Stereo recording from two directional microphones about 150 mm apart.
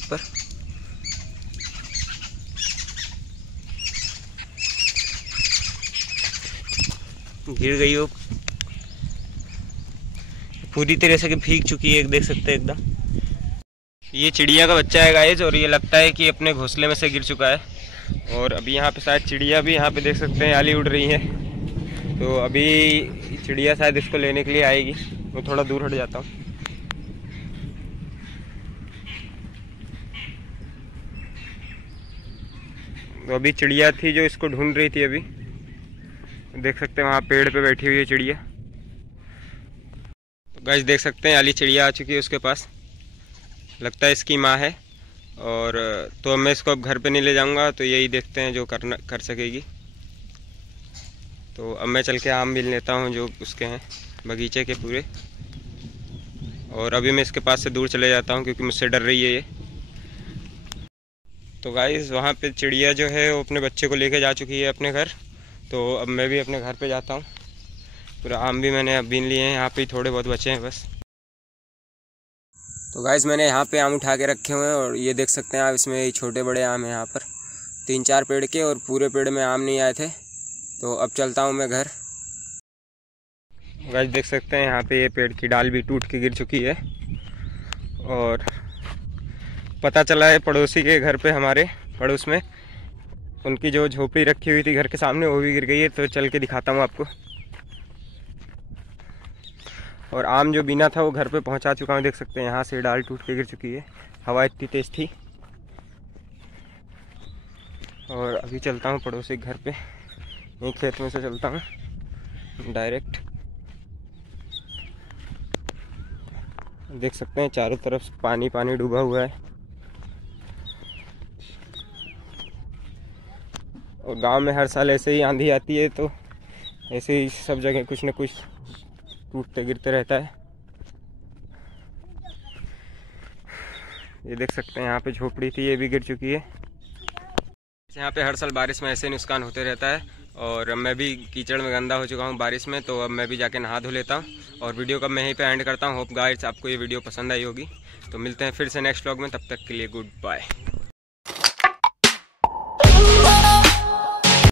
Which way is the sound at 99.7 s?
20° right (ahead or behind).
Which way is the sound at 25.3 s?
30° right (ahead or behind).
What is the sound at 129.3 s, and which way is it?
Speech, 35° right (ahead or behind).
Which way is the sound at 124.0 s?
25° right (ahead or behind).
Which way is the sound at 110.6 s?
20° right (ahead or behind).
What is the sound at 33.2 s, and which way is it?
Speech, 20° right (ahead or behind).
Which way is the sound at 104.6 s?
40° right (ahead or behind).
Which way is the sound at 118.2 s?
25° right (ahead or behind).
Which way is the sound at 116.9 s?
40° right (ahead or behind).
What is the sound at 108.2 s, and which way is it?
Speech, 20° right (ahead or behind).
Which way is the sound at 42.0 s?
25° right (ahead or behind).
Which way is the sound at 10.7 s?
20° right (ahead or behind).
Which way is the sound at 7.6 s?
20° right (ahead or behind).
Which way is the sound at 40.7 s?
5° right (ahead or behind).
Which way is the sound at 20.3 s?
10° right (ahead or behind).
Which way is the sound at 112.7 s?
35° right (ahead or behind).